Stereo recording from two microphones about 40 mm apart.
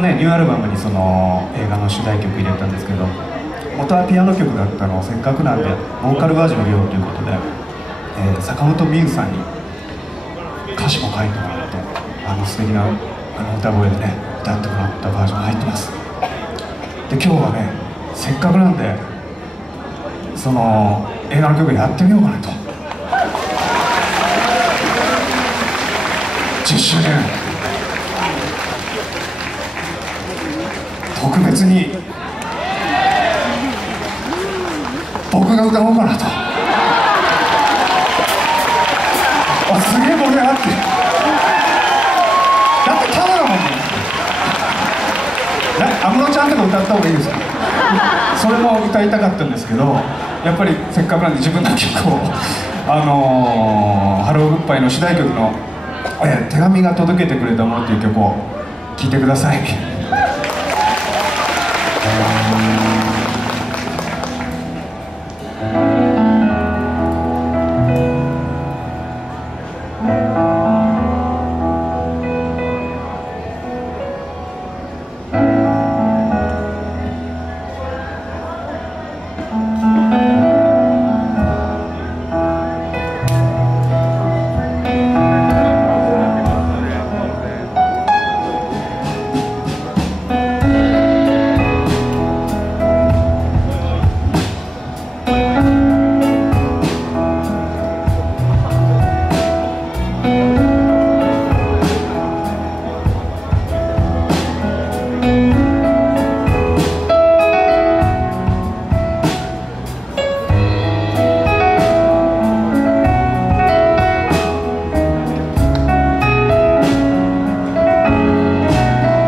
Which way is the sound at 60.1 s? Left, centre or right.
Centre.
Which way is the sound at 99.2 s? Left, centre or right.
Centre.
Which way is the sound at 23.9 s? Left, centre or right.
Centre.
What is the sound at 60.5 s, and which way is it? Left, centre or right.
Applause, centre.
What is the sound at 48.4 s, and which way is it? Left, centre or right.
A man's voice, centre.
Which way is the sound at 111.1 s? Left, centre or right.
Centre.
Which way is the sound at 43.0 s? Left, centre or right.
Centre.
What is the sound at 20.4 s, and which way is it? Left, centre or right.
A man's voice, centre.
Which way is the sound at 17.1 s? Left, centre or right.
Centre.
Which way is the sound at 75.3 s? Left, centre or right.
Centre.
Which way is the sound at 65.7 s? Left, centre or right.
Centre.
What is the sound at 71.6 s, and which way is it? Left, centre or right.
Music, centre.